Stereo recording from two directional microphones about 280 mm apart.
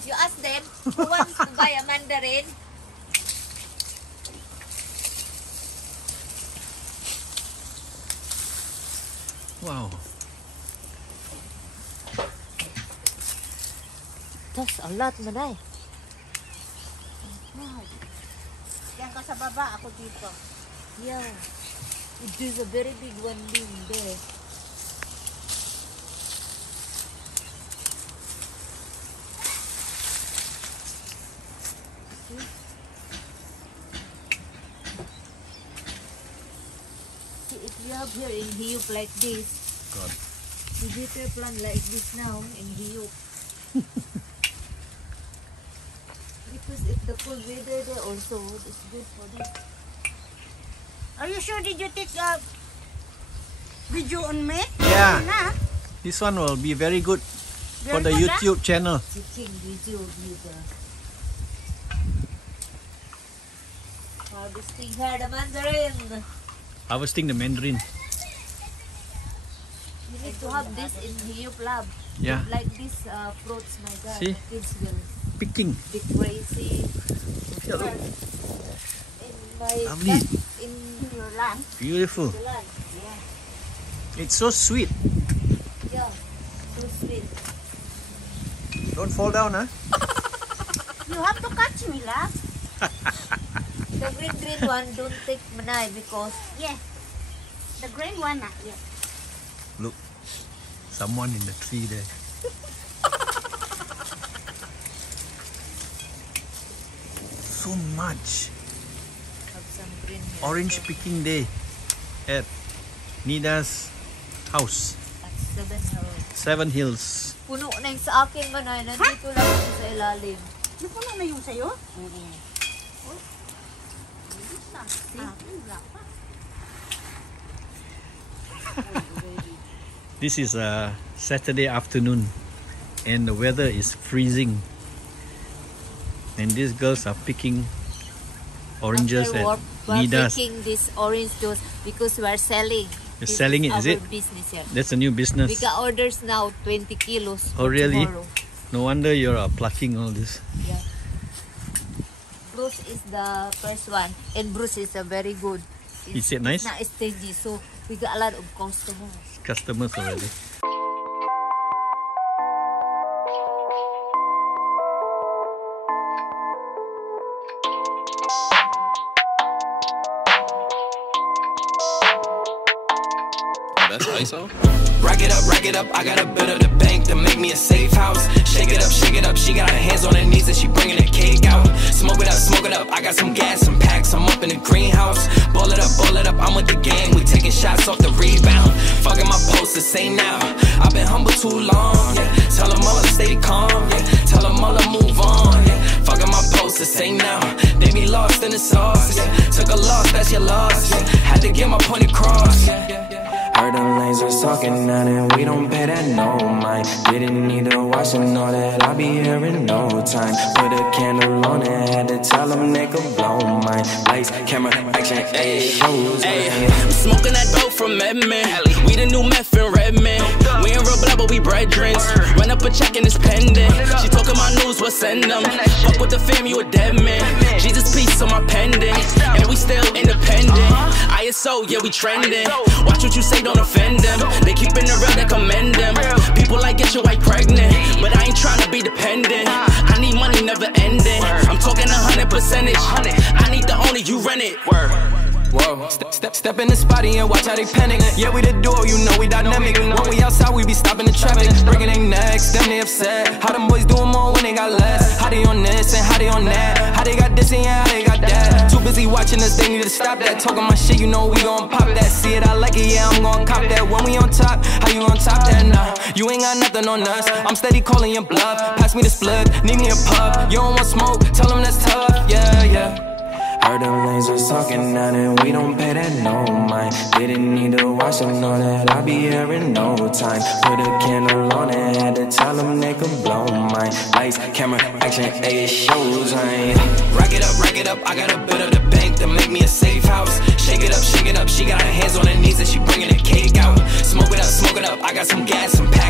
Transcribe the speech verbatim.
You ask them who wants to buy a mandarin. Wow. That's a lot, Manay. Yan ka sa baba, ako dito. Yeah. It is a very big one being there. See, if you have here in Hiyup like this, God. You better plant like this now in Hiyup. Because if the cold weather there also, it's good for this. Are you sure did you take a video on me? Yeah. Nah. This one will be very good very for the good, YouTube huh? channel. Taking video video. Harvesting here the mandarin. Harvesting the mandarin. You need to have this in Hiyup lab. Yeah. Like these uh, fruits, my God. See? The kids will picking. Be crazy. Hello. In my lovely. In your land. Beautiful. The land. Yeah. It's so sweet. Yeah, so sweet. Don't fall down, huh? You have to catch me, love. The green green one, don't take Manay because yeah, the green one, uh, yeah. Look, someone in the tree there. So much. Have some green here. Orange picking day at Nida's house. At Seven Hills. Seven Hills. Puno na yung sa akin, Manay. Nandito lang ako sa ilalim. Napuno na yung sa'yo? Mm-hmm. Oh. This is a Saturday afternoon and the weather is freezing. And these girls are picking oranges at Nida's. We're picking this orange juice because we're selling. You're this selling it, is it? Business here. That's a new business. We got orders now, twenty kilos. Oh, really? Tomorrow. No wonder you're uh, plucking all this. Yeah. Bruce is the first one, and Bruce is a very good. It's, is it nice? It's not stingy, so we got a lot of customers. Customers already. That's I S O. Rack it up, rack it up. I got a bit of the bank to make me a safe house. Shake it up, shake it up. She got her hands on her knees and she bringing the cake out. Smoke it up, smoke it up. I got some gas, some packs. I'm up in the greenhouse. Ball it up, ball it up. I'm with the gang. We taking shots off the rebound. Fucking my post to say now. I've been humble too long. Yeah. Tell them all to stay calm. Yeah. Tell them all to move on. Yeah. Fucking my post to say now. They be lost in the sauce. Yeah. Took a loss, that's your loss. Yeah. Had to get my point across. Yeah. Heard them lanes was talking now and we don't pay that no mind. Didn't need to watch and know that I'll be here in no time. Put a candle on and had to tell them they could blow mine. Lights, camera, action, ayy, I'm smoking that dope from Edmond. We the new meth in Redmond. We ain't real blood but we bread drinks. Run up a check and it's pending. She talking my news, we'll send them. Fuck with the fam, you a dead man. Jesus peace on my pendant. And we still independent. I S O, yeah we trending. Watch what you say, don't offend them. They keeping it real, they commend them. People like get your wife pregnant, but I ain't trying to be dependent. I need money never ending. I'm talking a hundred percentage. I need the owner, you rent it. Whoa, step, step, step in the spotty and watch how they panic. Yeah, we the duo, you know we dynamic. When we outside, we be stopping the traffic. Breaking their necks, them they upset. How them boys doing more when they got less? How they on this and how they on that? How they got this and how they got that? Too busy watching us, they need to stop that. Talking my shit, you know we gon' pop that. See it, I like it, yeah, I'm gon' cop that. When we on top, how you on top that? Nah, you ain't got nothing on us. I'm steady calling your bluff. Pass me the split, need me a puff. You don't want smoke, tell them that's tough, yeah, yeah. Heard them lanes was talking now and we don't pay that no mind. Didn't need to watch them know that I'll be here in no time. Put a candle on and had to tell them they could blow mine. Lights, camera, action, ayy, shows, I rack it up, rack it up. I got a bit of the bank to make me a safe house. Shake it up, shake it up. She got her hands on her knees and she bringing the cake out. Smoke it up, smoke it up. I got some gas, some packs.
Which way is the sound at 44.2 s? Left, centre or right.
Centre.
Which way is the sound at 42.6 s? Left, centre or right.
Centre.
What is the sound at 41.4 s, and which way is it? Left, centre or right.
Speech, left.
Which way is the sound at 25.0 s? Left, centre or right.
Centre.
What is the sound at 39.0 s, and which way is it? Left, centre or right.
Speech, centre.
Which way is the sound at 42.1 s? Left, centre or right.
Left.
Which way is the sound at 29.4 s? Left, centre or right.
Centre.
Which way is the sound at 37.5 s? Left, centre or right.
Centre.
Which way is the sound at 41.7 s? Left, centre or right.
Centre.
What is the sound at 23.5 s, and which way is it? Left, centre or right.
Speech, centre.